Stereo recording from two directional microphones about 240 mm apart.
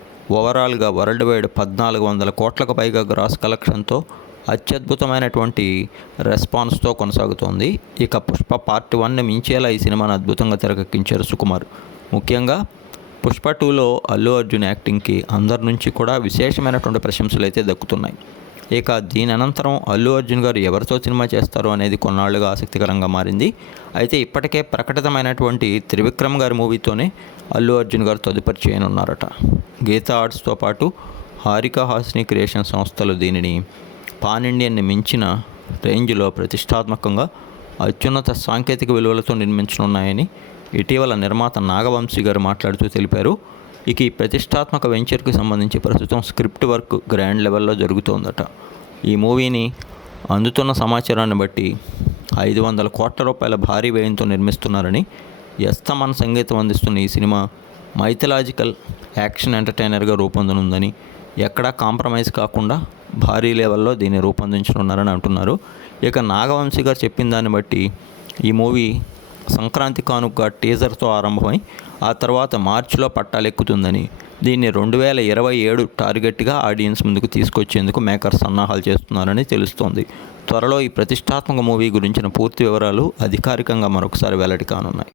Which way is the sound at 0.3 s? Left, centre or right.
Left.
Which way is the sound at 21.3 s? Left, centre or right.
Left.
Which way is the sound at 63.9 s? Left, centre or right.
Left.